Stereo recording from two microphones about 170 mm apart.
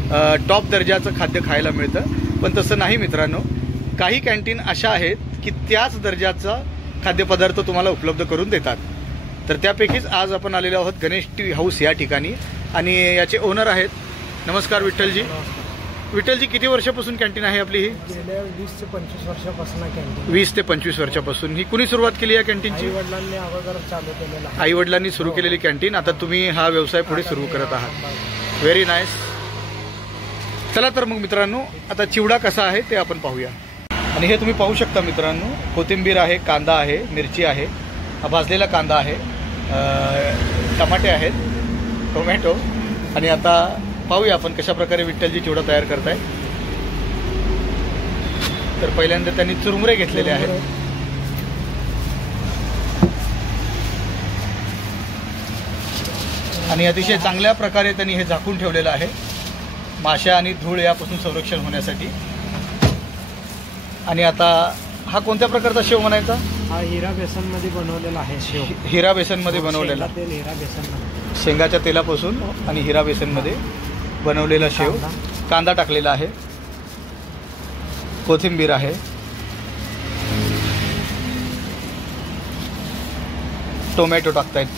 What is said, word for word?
Top दर्जाचं खाद्य खायला मिळतं, पण तसं नाही मित्रांनो. काही कॅन्टीन अशा आहेत की त्याच दर्जाचा खाद्यपदार्थ तुम्हाला उपलब्ध करून देतात. तर त्यापैकीच आज आपण आलेलो आहोत गणेश टी हाऊस या ठिकाणी, आणि याचे ओनर आहेत. नमस्कार विठ्ठलजी. विठ्ठलजी, किती वर्षापासून कॅन्टीन आहे आपली ही? गेल्या वीस ते पंचवीस वर्षापासून कॅन्टीन. वीस ते पंचवीस वर्षापासून. ही कुणी सुरुवात केली या कॅन्टीनची? आई वडिलांनी अगोदर चालू केलेला. आई वडिलांनी सुरू केलेली कॅन्टीन, आता तुम्ही हा व्यवसाय पुढे सुरू करत आहात. Very nice. चला तर मग मित्रांनो, आता चिवडा कसा आहे ते आपण पाहूया. आणि हे तुम्ही पाहू शकता मित्रांनो, कोथिंबीर आहे, कांदा आहे, मिरची आहे, भाजलेला कांदा आहे, टमाटे आहेत, टोमॅटो. आणि आता पाहूया आपण कशा प्रकारे विठ्ठलजी चिवडा तयार करताय. तर पहिल्यांदा त्यांनी चुरमुरे घेतलेले आहेत. आणि अतिशय चांगल्या प्रकारे त्यांनी हे झाकून ठेवलेलं आहे, माशा आणि धूळ यापासून संरक्षण होण्यासाठी. आणि आता हा कोणत्या प्रकारचा शेव म्हणायचा? हा हिरा बेसनमध्ये बनवलेला आहे शेव. हिरा बेसनमध्ये बनवलेला तेल, हिरा बेसन, शेंगाच्या तेलापासून आणि हिरा बेसनमध्ये बनवलेला शेव. कांदा टाकलेला आहे, कोथिंबीर आहे, टोमॅटो टाकतायत.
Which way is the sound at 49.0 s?
10° left (ahead or behind).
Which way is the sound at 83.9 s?
10° left (ahead or behind).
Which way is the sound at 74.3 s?
10° left (ahead or behind).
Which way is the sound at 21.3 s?
10° left (ahead or behind).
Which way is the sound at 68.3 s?
10° left (ahead or behind).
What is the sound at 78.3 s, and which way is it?
Speech, 10° left (ahead or behind).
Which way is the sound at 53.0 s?
35° right (ahead or behind).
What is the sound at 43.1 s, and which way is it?
Speech, 10° left (ahead or behind).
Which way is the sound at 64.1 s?
5° left (ahead or behind).